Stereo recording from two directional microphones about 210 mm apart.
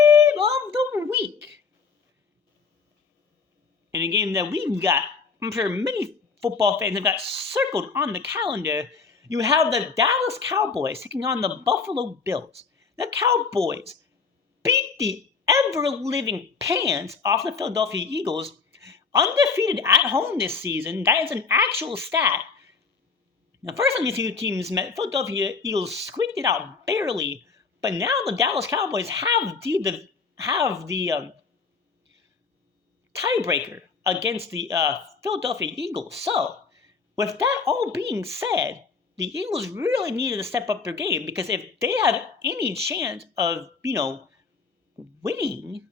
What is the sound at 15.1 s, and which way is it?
Speech, 15° right (ahead or behind).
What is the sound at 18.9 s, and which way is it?
Speech, 15° right (ahead or behind).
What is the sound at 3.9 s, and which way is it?
Speech, 15° right (ahead or behind).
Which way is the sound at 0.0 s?
15° right (ahead or behind).